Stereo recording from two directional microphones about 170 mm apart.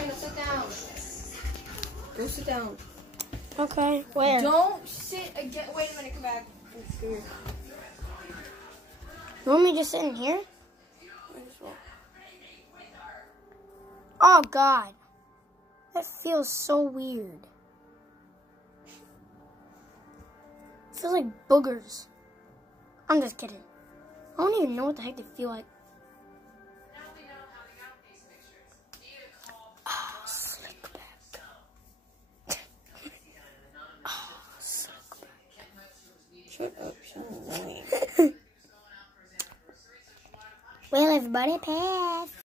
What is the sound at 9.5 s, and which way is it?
A woman's voice, 25° right (ahead or behind).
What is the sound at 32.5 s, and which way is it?
Sneeze, 20° right (ahead or behind).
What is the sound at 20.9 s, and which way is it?
Music, 20° right (ahead or behind).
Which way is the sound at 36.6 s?
40° right (ahead or behind).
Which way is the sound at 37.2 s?
40° right (ahead or behind).